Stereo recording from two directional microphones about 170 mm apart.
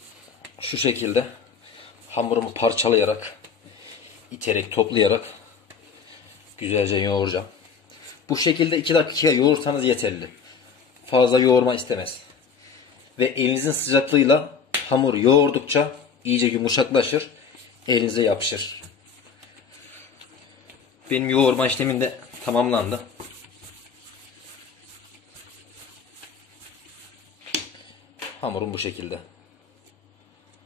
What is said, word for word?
Şu şekilde hamurumu parçalayarak, iterek, toplayarak güzelce yoğuracağım. Bu şekilde iki dakikaya yoğursanız yeterli. Fazla yoğurma istemez. Ve elinizin sıcaklığıyla hamur yoğurdukça iyice yumuşaklaşır. Elinize yapışır. Benim yoğurma işlemim de tamamlandı. Hamurum bu şekilde.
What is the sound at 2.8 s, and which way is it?
Speech, 40° left (ahead or behind).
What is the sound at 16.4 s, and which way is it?
Speech, 25° left (ahead or behind).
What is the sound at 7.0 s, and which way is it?
Speech, 25° left (ahead or behind).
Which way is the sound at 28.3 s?
35° left (ahead or behind).